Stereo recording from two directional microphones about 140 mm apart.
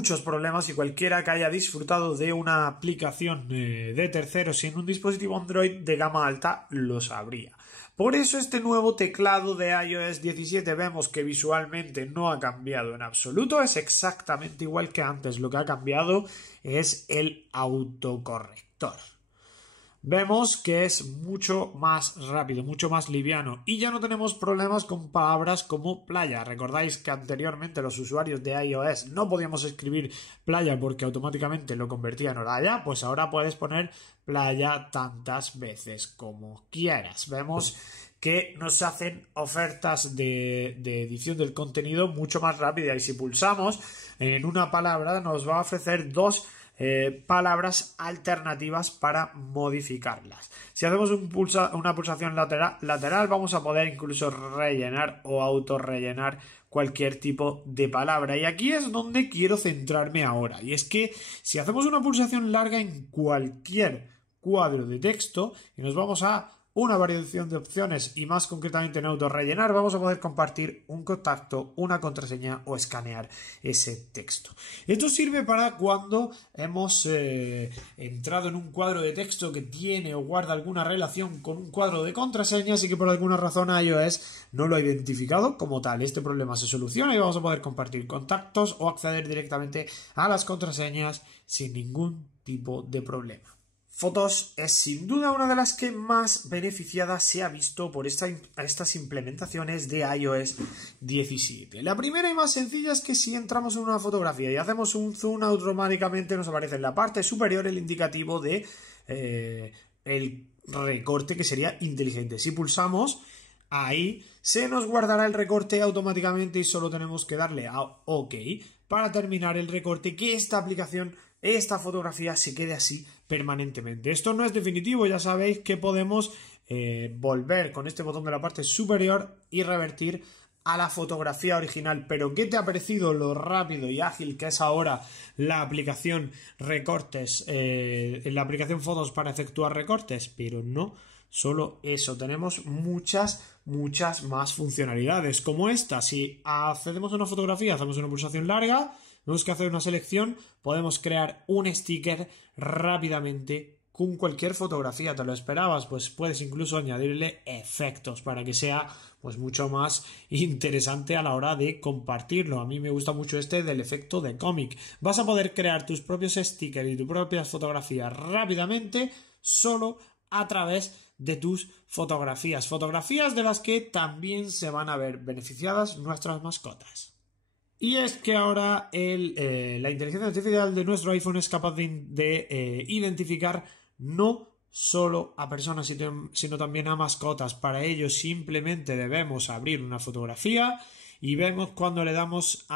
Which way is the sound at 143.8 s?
15° left (ahead or behind).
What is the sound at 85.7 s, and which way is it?
Speech, 30° left (ahead or behind).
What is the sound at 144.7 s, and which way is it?
Speech, 65° left (ahead or behind).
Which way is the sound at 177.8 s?
35° left (ahead or behind).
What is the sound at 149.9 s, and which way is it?
Speech, 45° left (ahead or behind).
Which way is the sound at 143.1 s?
25° left (ahead or behind).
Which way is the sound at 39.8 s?
35° left (ahead or behind).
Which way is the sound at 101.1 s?
35° left (ahead or behind).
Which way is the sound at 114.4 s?
20° left (ahead or behind).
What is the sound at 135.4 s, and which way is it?
Speech, 60° left (ahead or behind).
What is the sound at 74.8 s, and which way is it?
Speech, 70° left (ahead or behind).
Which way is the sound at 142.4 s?
15° left (ahead or behind).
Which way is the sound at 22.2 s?
45° left (ahead or behind).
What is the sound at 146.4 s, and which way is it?
Speech, 30° left (ahead or behind).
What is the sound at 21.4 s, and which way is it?
Speech, 15° left (ahead or behind).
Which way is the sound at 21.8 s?
30° left (ahead or behind).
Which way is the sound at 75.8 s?
35° left (ahead or behind).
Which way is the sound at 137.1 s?
45° left (ahead or behind).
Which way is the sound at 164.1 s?
50° left (ahead or behind).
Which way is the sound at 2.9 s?
45° left (ahead or behind).